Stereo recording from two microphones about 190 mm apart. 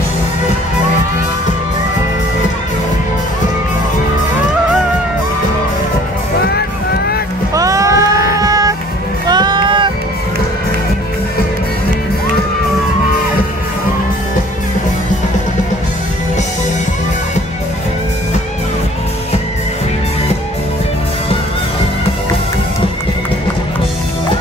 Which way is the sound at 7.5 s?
15° right (ahead or behind).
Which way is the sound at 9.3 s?
20° right (ahead or behind).